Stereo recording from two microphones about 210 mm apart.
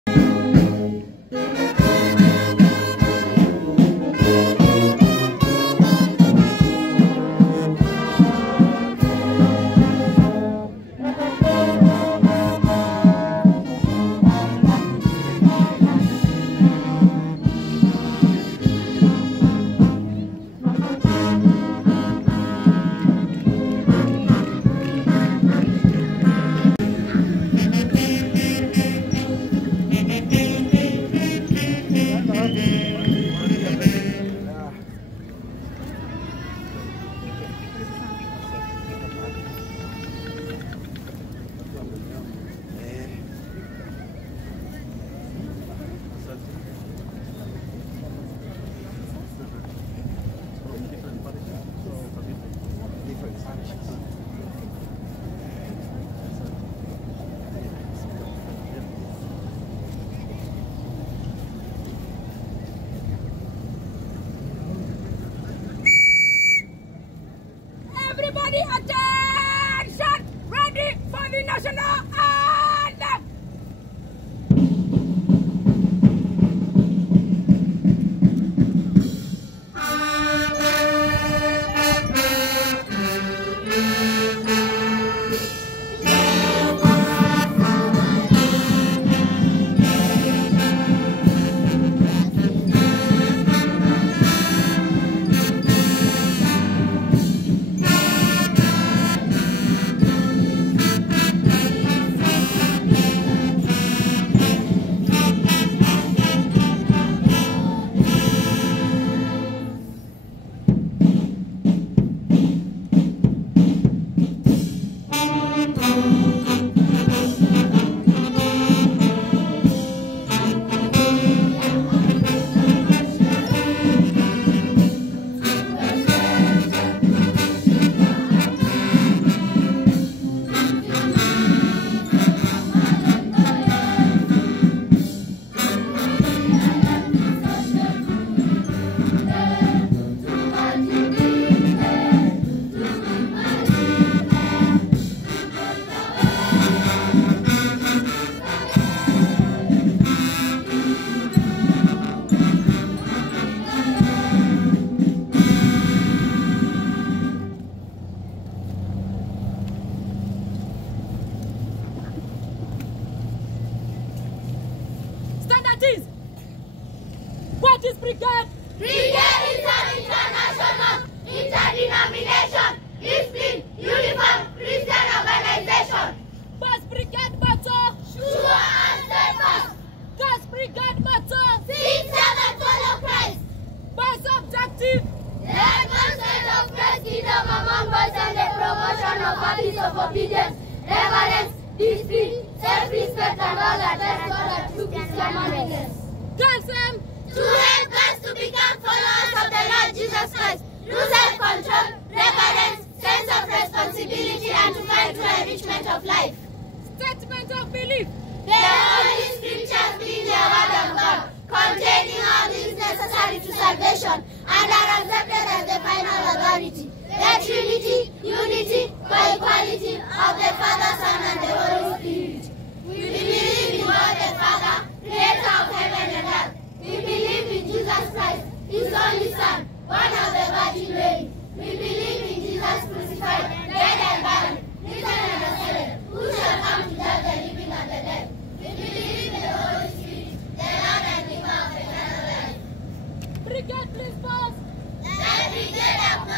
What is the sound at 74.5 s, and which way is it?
Drum, 30° left (ahead or behind).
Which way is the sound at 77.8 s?
50° right (ahead or behind).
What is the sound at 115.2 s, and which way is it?
Music, 35° left (ahead or behind).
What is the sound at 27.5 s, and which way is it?
Music, 20° left (ahead or behind).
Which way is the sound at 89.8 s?
40° left (ahead or behind).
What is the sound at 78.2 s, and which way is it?
Music, 55° right (ahead or behind).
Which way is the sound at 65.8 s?
15° left (ahead or behind).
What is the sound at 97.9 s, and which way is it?
Music, 45° left (ahead or behind).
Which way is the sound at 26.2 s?
5° right (ahead or behind).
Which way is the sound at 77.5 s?
45° right (ahead or behind).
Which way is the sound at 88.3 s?
30° left (ahead or behind).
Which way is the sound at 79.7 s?
60° right (ahead or behind).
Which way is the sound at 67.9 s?
15° left (ahead or behind).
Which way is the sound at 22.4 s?
10° left (ahead or behind).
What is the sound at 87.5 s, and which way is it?
Music, 10° left (ahead or behind).